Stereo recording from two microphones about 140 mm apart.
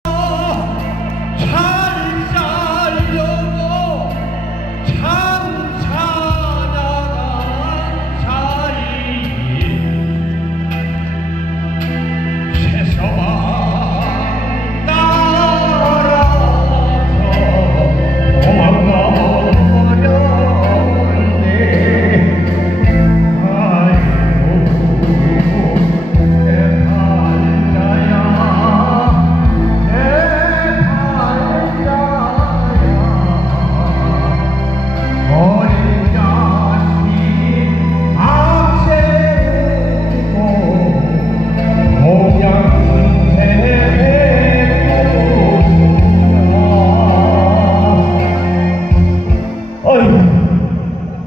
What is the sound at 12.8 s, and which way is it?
Music, 85° left.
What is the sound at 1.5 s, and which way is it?
Music, 90° left.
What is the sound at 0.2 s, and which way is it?
Music, 90° left.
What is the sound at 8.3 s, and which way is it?
Music, 90° left.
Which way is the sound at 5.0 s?
90° left.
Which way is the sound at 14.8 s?
90° left.